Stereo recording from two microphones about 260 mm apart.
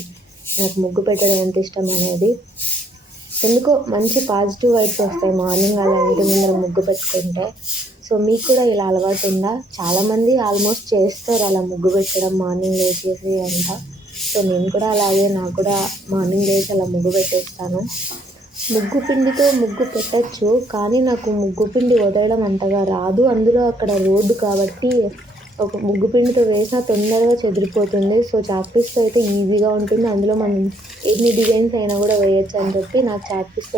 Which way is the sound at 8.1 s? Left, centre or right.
Centre.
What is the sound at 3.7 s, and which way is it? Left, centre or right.
Speech, centre.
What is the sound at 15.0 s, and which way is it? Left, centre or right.
Speech, centre.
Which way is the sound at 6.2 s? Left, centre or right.
Centre.